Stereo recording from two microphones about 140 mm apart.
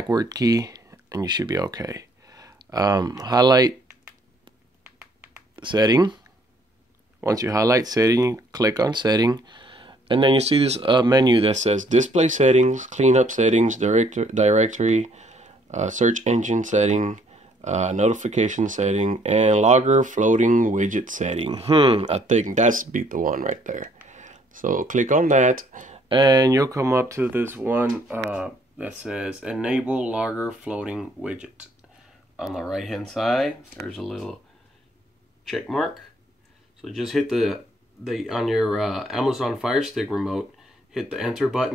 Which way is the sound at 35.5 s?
Centre (ahead or behind).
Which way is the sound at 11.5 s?
60° right (ahead or behind).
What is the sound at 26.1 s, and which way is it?
Speech, 30° right (ahead or behind).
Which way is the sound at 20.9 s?
65° right (ahead or behind).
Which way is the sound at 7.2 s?
20° right (ahead or behind).